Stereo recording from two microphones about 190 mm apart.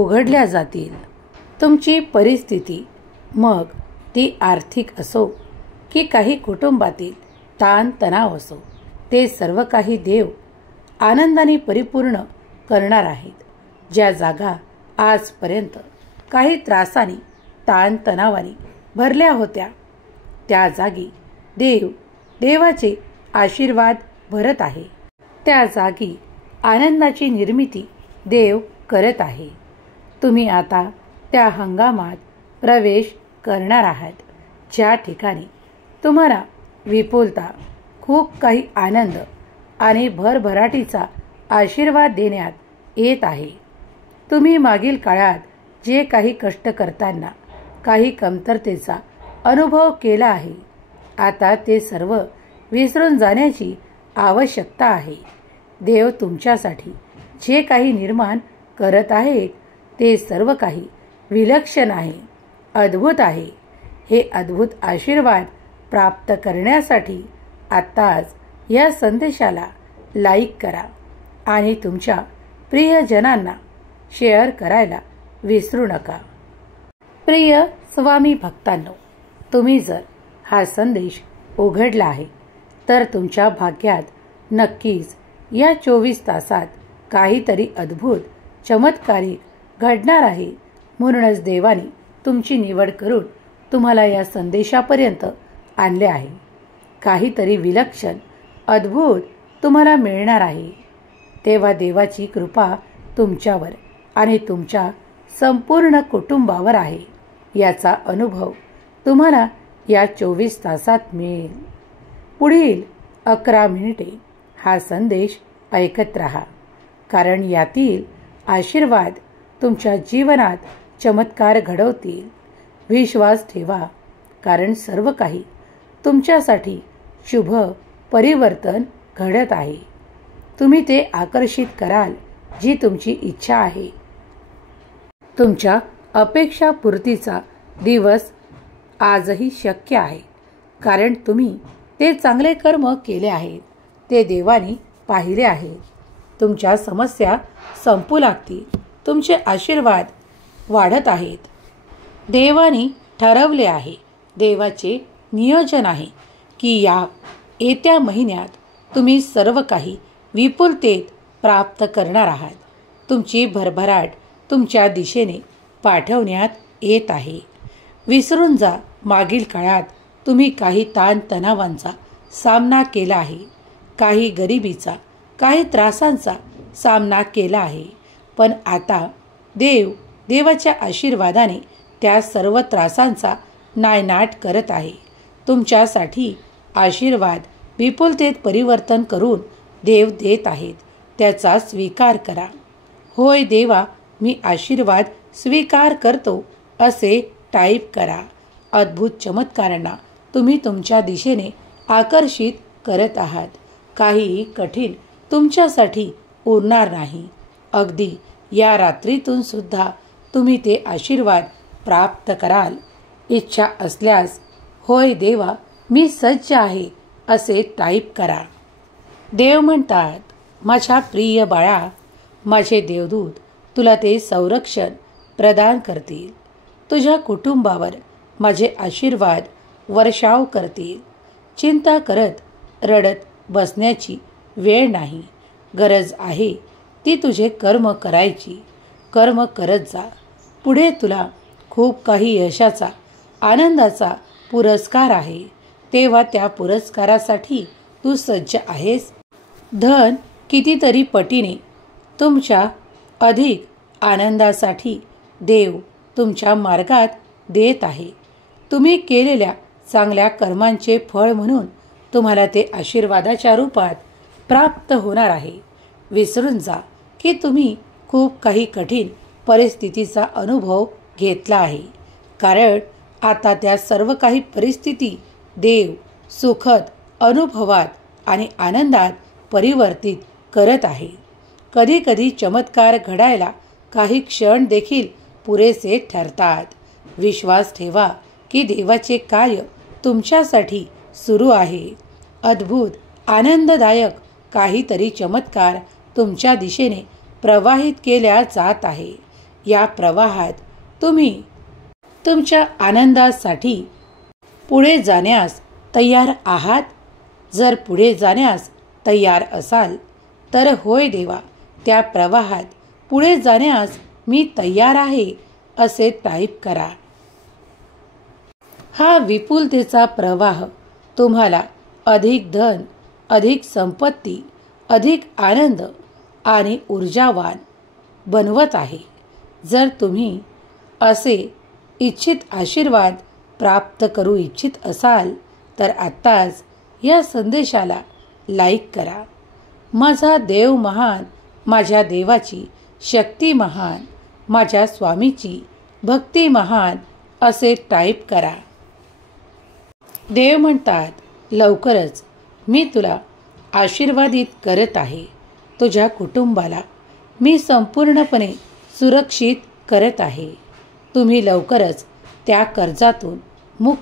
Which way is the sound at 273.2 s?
30° left (ahead or behind).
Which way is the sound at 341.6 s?
30° left (ahead or behind).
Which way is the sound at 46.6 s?
20° left (ahead or behind).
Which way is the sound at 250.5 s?
30° left (ahead or behind).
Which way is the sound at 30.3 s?
20° left (ahead or behind).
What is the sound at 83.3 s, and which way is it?
Speech, 20° left (ahead or behind).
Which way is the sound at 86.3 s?
25° left (ahead or behind).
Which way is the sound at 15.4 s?
20° left (ahead or behind).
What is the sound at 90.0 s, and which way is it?
A woman's voice, 10° left (ahead or behind).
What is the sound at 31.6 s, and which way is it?
A woman's voice, 20° left (ahead or behind).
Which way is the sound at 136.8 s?
15° left (ahead or behind).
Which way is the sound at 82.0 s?
10° left (ahead or behind).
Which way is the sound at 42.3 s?
20° left (ahead or behind).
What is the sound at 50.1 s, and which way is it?
A woman's voice, 10° left (ahead or behind).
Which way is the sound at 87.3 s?
10° left (ahead or behind).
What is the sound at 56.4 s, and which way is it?
A woman's voice, 20° left (ahead or behind).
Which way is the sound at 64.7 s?
25° left (ahead or behind).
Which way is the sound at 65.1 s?
10° left (ahead or behind).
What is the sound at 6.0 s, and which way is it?
A woman's voice, 15° left (ahead or behind).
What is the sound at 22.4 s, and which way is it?
A woman's voice, 20° left (ahead or behind).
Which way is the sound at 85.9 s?
10° left (ahead or behind).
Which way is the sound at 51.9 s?
15° left (ahead or behind).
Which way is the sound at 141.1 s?
15° left (ahead or behind).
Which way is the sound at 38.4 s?
10° left (ahead or behind).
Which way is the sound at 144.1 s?
20° left (ahead or behind).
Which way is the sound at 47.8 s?
10° left (ahead or behind).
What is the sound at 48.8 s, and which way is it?
A woman's voice, 25° left (ahead or behind).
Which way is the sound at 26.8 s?
10° left (ahead or behind).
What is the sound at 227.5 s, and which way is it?
A woman's voice, 30° left (ahead or behind).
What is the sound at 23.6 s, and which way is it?
A woman's voice, 15° left (ahead or behind).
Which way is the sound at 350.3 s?
35° left (ahead or behind).